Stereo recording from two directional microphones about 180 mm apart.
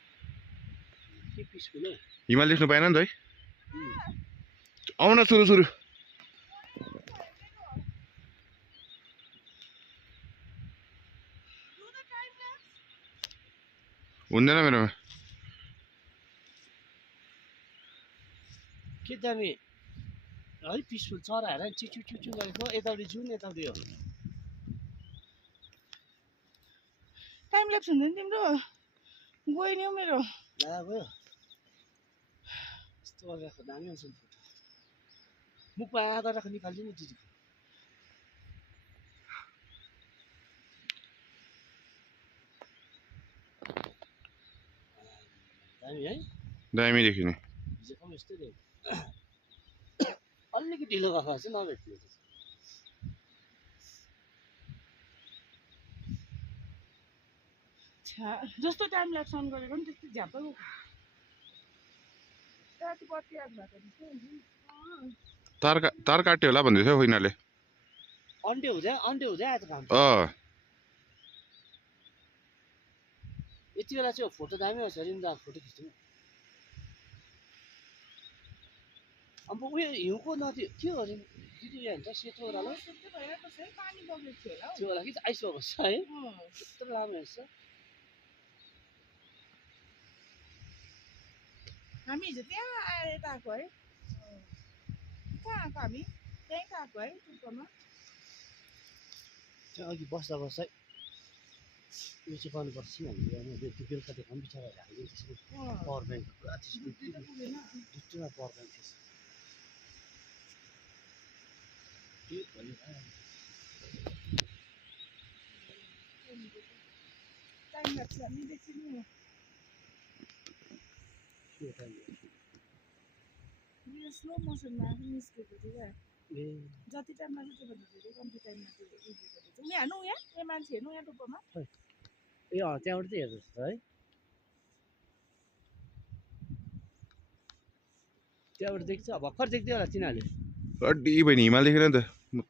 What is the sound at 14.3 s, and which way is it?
Speech, centre (ahead or behind).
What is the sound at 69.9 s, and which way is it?
A man's voice, 10° right (ahead or behind).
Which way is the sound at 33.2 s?
25° left (ahead or behind).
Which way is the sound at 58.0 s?
35° right (ahead or behind).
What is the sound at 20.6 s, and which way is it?
Speech, 15° left (ahead or behind).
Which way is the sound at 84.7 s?
50° left (ahead or behind).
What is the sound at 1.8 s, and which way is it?
Speech, 10° left (ahead or behind).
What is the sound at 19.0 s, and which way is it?
Speech, 50° left (ahead or behind).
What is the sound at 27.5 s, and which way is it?
A woman's voice, 40° right (ahead or behind).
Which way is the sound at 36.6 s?
45° left (ahead or behind).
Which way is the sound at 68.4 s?
45° left (ahead or behind).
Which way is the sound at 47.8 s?
50° left (ahead or behind).